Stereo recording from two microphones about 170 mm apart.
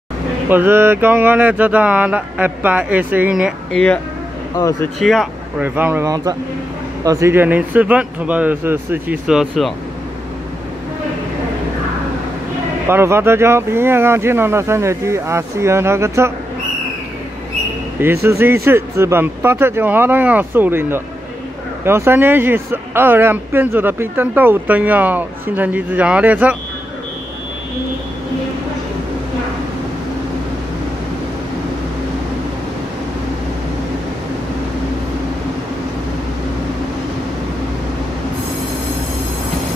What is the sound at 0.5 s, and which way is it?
Speech, 10° right (ahead or behind).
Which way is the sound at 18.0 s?
15° right (ahead or behind).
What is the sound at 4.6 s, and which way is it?
Speech, 15° left (ahead or behind).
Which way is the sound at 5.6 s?
10° right (ahead or behind).